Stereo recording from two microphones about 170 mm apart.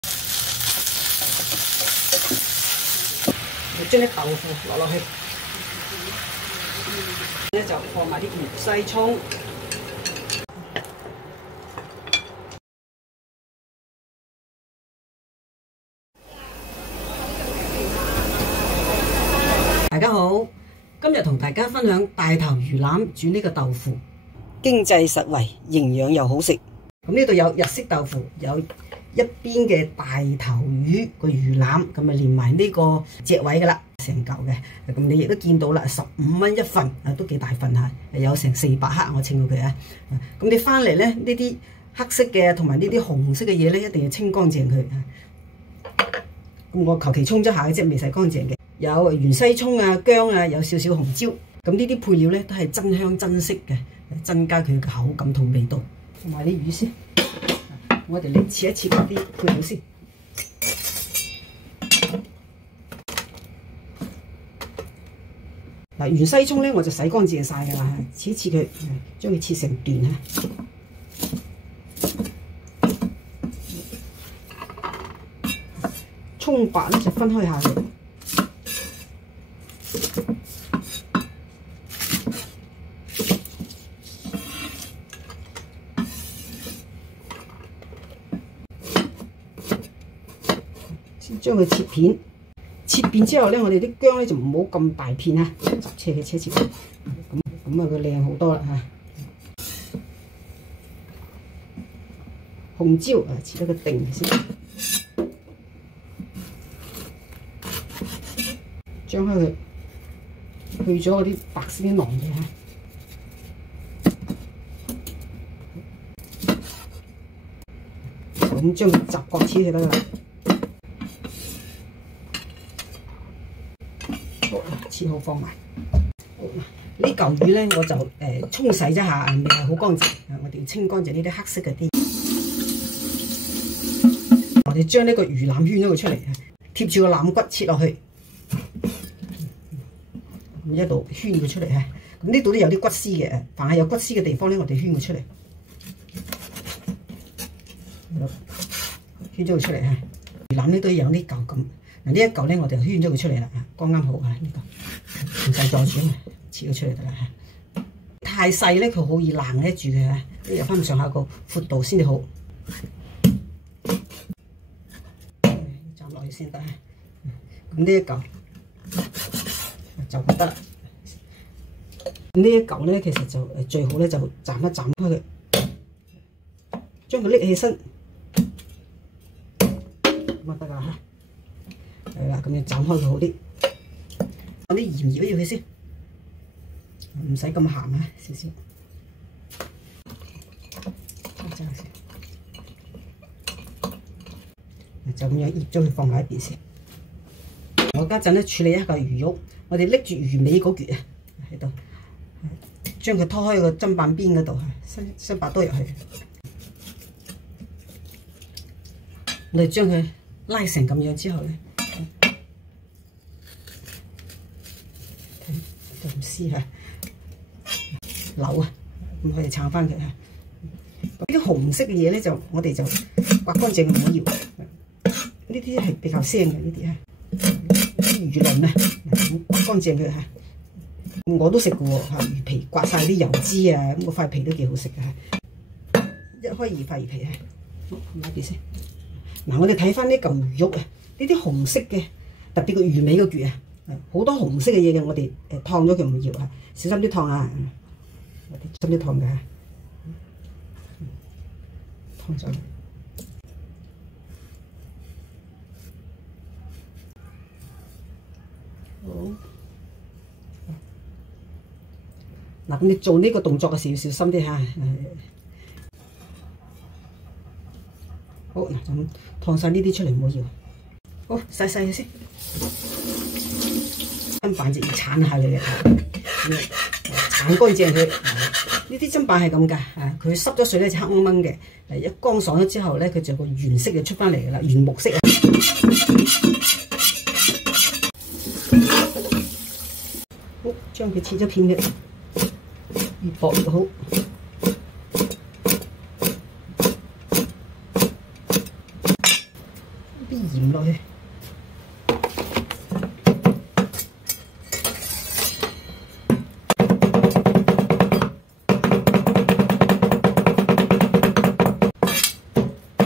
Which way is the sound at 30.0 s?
60° left (ahead or behind).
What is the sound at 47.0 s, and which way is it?
Speech, 55° left (ahead or behind).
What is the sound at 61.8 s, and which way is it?
Clink, 20° left (ahead or behind).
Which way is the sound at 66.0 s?
35° left (ahead or behind).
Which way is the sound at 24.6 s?
40° left (ahead or behind).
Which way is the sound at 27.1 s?
55° left (ahead or behind).